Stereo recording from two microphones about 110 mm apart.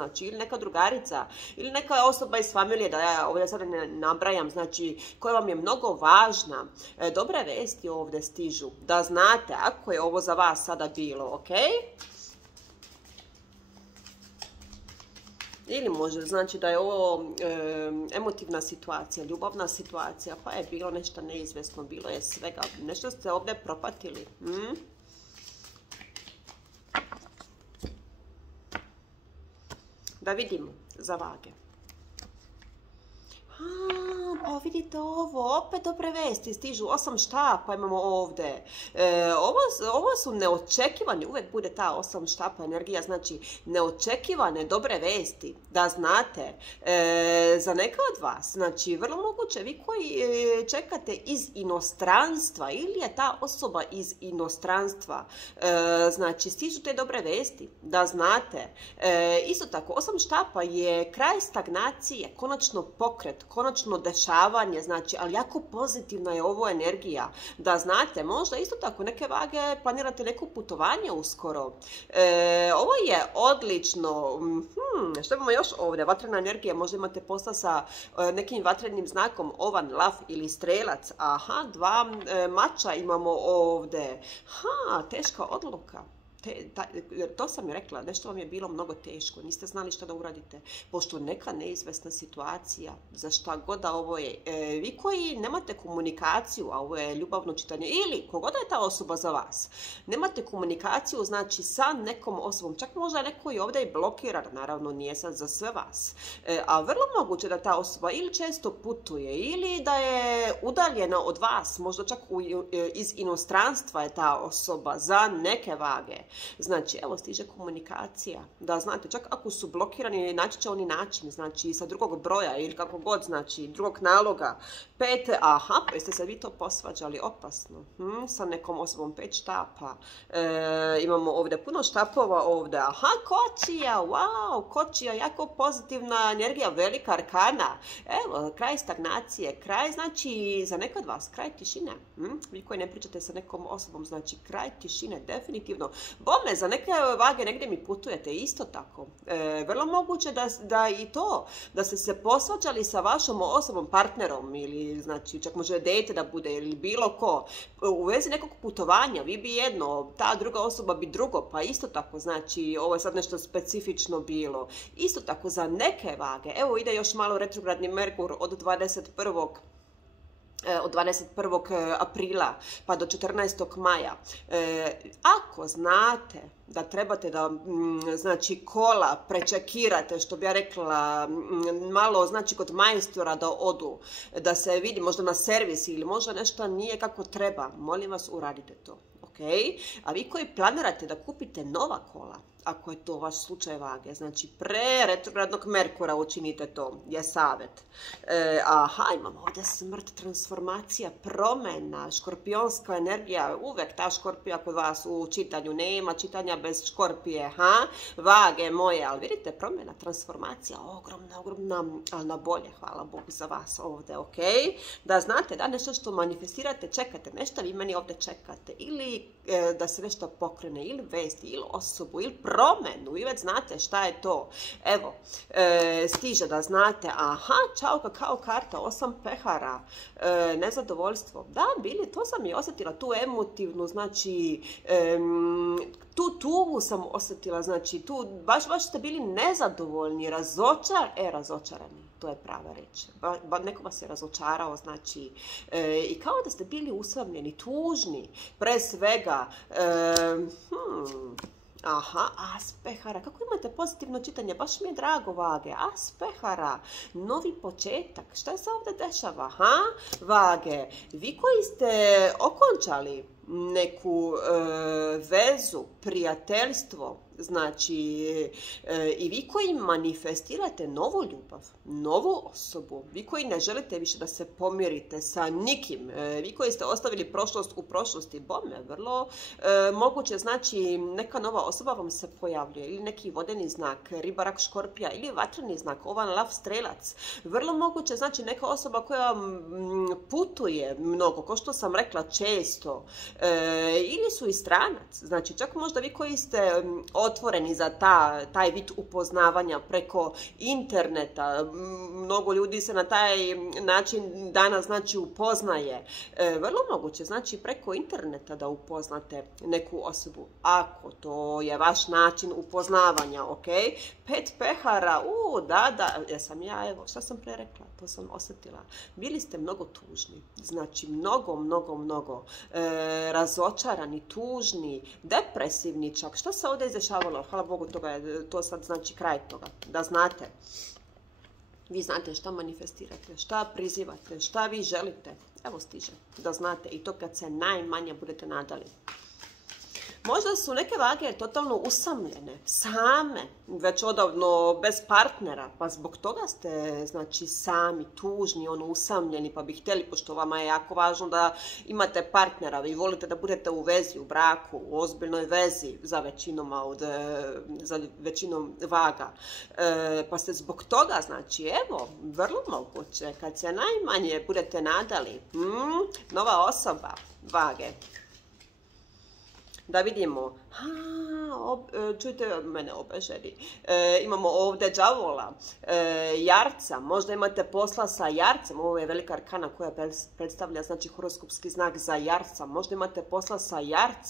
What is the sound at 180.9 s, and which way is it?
A woman's voice, 20° left (ahead or behind).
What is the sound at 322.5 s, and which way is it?
A woman's voice, 20° left (ahead or behind).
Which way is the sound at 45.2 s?
15° left (ahead or behind).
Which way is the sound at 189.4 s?
15° left (ahead or behind).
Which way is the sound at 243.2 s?
20° left (ahead or behind).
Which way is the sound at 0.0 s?
15° left (ahead or behind).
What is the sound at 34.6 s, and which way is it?
A woman's voice, 20° left (ahead or behind).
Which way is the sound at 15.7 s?
15° left (ahead or behind).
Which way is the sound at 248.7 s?
20° left (ahead or behind).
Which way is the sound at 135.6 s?
20° left (ahead or behind).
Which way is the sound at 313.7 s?
15° left (ahead or behind).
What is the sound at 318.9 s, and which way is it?
A woman's voice, 20° left (ahead or behind).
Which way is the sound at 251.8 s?
15° left (ahead or behind).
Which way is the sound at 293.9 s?
15° left (ahead or behind).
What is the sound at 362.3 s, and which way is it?
Speech, 20° left (ahead or behind).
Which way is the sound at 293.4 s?
15° left (ahead or behind).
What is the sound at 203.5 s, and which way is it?
Speech, 15° left (ahead or behind).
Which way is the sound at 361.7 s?
15° left (ahead or behind).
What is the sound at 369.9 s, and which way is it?
Speech, 15° left (ahead or behind).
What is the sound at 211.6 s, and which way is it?
A woman's voice, 15° left (ahead or behind).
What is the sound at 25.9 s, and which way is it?
Typing, 15° right (ahead or behind).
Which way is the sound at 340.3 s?
20° left (ahead or behind).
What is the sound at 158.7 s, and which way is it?
Speech, 20° left (ahead or behind).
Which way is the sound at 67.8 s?
15° left (ahead or behind).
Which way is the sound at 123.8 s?
Centre (ahead or behind).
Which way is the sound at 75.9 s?
15° left (ahead or behind).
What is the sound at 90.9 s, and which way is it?
Speech, 20° left (ahead or behind).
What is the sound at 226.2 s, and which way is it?
A woman's voice, 15° left (ahead or behind).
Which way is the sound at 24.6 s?
15° left (ahead or behind).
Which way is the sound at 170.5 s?
15° left (ahead or behind).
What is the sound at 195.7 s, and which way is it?
A woman's voice, 15° left (ahead or behind).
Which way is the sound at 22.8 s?
20° left (ahead or behind).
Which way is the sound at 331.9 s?
20° left (ahead or behind).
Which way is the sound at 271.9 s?
20° left (ahead or behind).